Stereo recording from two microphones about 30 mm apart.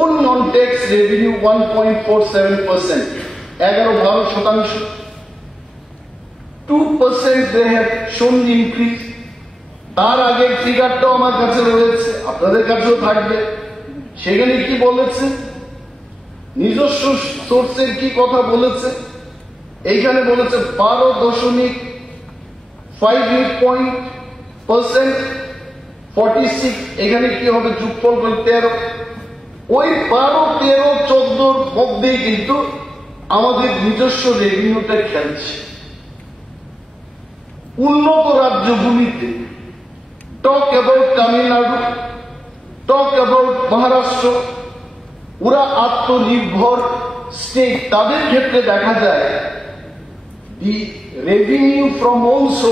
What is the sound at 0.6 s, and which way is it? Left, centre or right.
A man's voice, left.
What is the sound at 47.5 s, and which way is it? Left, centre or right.
A man's voice, centre.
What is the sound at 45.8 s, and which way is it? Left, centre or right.
A man's voice, centre.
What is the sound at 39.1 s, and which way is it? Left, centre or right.
A man's voice, centre.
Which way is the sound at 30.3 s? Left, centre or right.
Centre.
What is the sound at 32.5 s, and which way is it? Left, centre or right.
A man's voice, centre.